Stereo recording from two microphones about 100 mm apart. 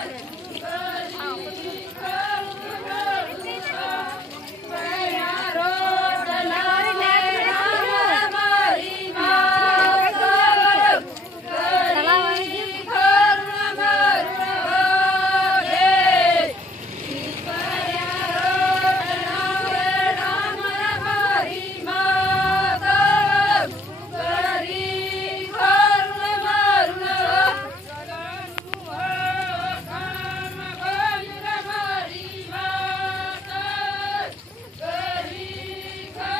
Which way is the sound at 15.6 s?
5° left (ahead or behind).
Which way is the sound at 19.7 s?
10° left (ahead or behind).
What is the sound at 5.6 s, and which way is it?
Singing, 15° left (ahead or behind).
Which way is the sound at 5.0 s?
20° left (ahead or behind).